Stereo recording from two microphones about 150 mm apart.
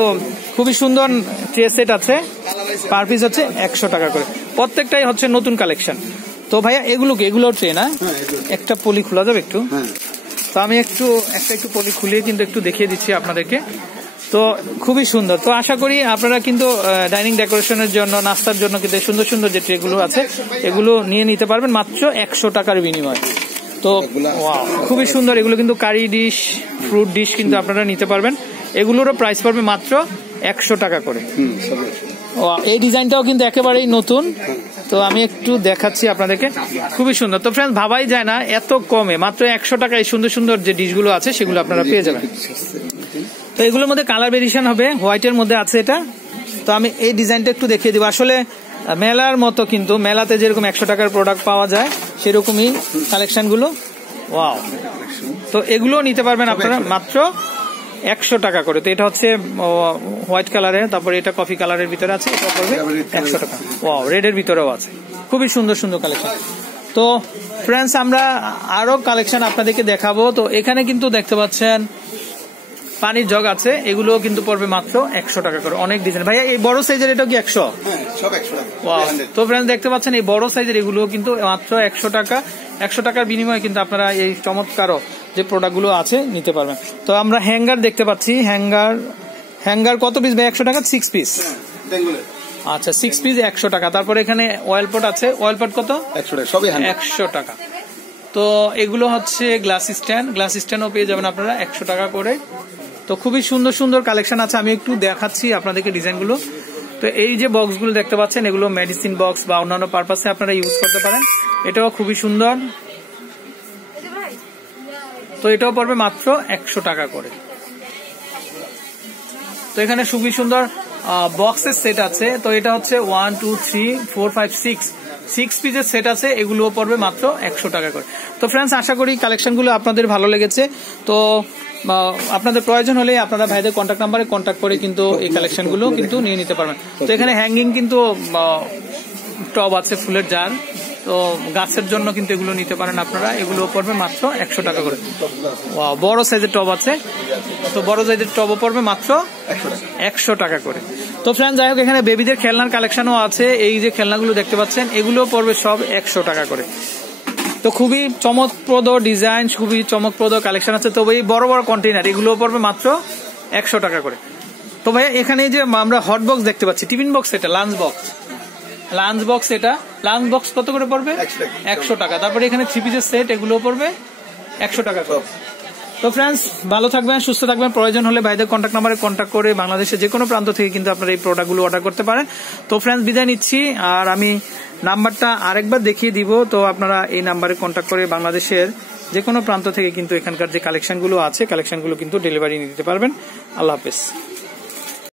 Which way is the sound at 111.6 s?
15° left (ahead or behind).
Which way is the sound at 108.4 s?
15° left (ahead or behind).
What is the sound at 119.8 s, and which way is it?
Speech, 5° left (ahead or behind).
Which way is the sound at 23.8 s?
40° left (ahead or behind).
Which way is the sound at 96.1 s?
30° left (ahead or behind).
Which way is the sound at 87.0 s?
20° left (ahead or behind).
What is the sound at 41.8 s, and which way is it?
Speech, 20° left (ahead or behind).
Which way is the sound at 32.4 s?
30° left (ahead or behind).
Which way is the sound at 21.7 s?
15° left (ahead or behind).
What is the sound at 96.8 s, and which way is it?
A man's voice, 5° left (ahead or behind).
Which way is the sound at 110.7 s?
65° right (ahead or behind).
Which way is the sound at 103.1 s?
25° left (ahead or behind).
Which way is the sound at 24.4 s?
20° left (ahead or behind).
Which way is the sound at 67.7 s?
20° left (ahead or behind).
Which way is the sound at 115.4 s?
10° left (ahead or behind).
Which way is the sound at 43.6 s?
10° left (ahead or behind).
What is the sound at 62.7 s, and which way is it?
Speech, 20° left (ahead or behind).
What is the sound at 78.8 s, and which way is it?
Speech, 10° left (ahead or behind).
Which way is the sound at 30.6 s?
15° left (ahead or behind).